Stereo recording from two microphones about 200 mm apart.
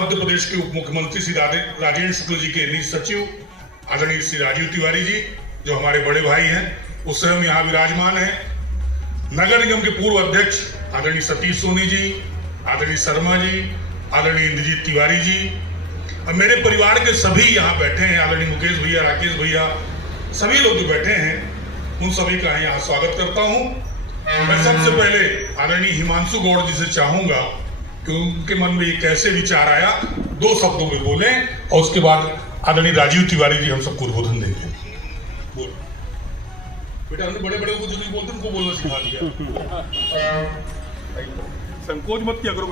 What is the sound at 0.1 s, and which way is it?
A man's voice, 55° right (ahead or behind).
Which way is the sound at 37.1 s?
40° left (ahead or behind).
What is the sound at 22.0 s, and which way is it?
A man's voice, 60° right (ahead or behind).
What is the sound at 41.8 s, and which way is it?
A man's voice, 5° left (ahead or behind).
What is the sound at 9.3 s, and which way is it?
A man's voice, 65° right (ahead or behind).